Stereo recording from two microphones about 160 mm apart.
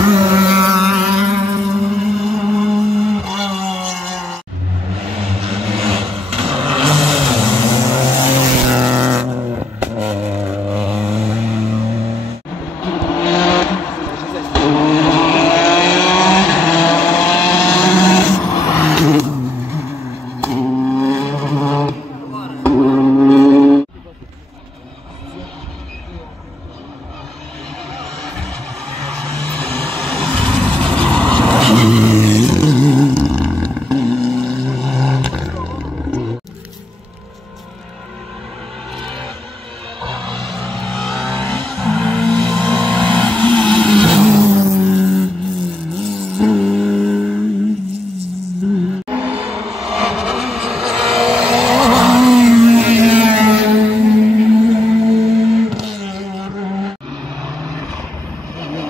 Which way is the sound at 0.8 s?
5° right (ahead or behind).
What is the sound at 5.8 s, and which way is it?
Vehicle, 40° right (ahead or behind).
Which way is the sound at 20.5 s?
Centre (ahead or behind).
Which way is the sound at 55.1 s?
40° right (ahead or behind).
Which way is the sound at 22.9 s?
Centre (ahead or behind).